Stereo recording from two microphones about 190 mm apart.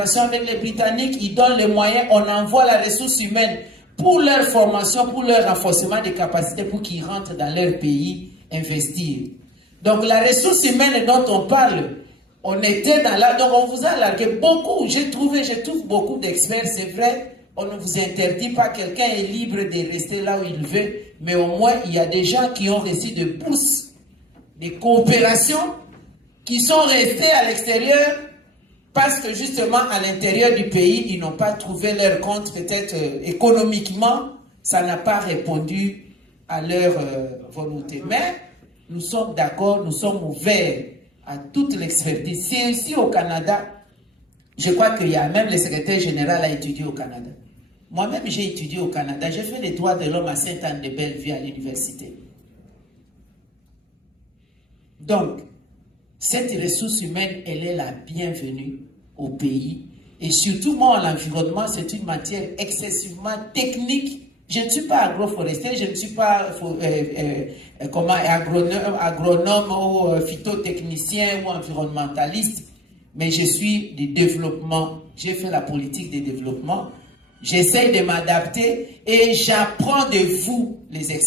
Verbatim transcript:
Avec les Britanniques, ils donnent les moyens, on envoie la ressource humaine pour leur formation, pour leur renforcement des capacités, pour qu'ils rentrent dans leur pays investir. Donc la ressource humaine dont on parle, on était dans la... Donc on vous a largué beaucoup, j'ai trouvé, je trouve beaucoup d'experts, c'est vrai, on ne vous interdit pas, quelqu'un est libre de rester là où il veut, mais au moins il y a des gens qui ont reçu des bourses, des coopérations, qui sont restés à l'extérieur, parce que justement, à l'intérieur du pays, ils n'ont pas trouvé leur compte, peut-être euh, économiquement, ça n'a pas répondu à leur euh, volonté. Mais nous sommes d'accord, nous sommes ouverts à toute l'expertise. C'est ici au Canada, je crois qu'il y a même le secrétaire général a étudié au Canada. Moi-même, j'ai étudié au Canada. J'ai fait les droits de l'homme à Sainte-Anne-de-Bellevue à l'université. Donc, cette ressource humaine, elle est la bienvenue au pays. Et surtout, moi, l'environnement, c'est une matière excessivement technique. Je ne suis pas agroforestier, je ne suis pas euh, euh, comment, agronome, agronome ou euh, phytotechnicien ou environnementaliste, mais je suis du développement. J'ai fait la politique de développement. J'essaye de m'adapter et j'apprends de vous, les experts.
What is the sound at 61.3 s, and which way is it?
A woman's voice, 30° right (ahead or behind).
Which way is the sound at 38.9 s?
30° right (ahead or behind).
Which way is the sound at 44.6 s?
30° right (ahead or behind).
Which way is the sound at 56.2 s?
30° right (ahead or behind).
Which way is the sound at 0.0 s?
30° right (ahead or behind).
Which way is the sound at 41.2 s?
30° right (ahead or behind).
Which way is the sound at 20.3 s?
30° right (ahead or behind).